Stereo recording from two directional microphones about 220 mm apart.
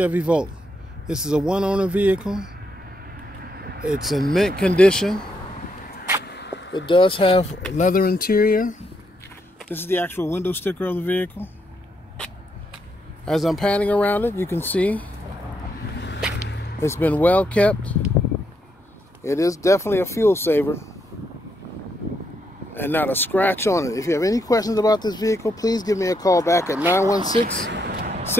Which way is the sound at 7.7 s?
35° left (ahead or behind).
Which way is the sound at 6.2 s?
50° left (ahead or behind).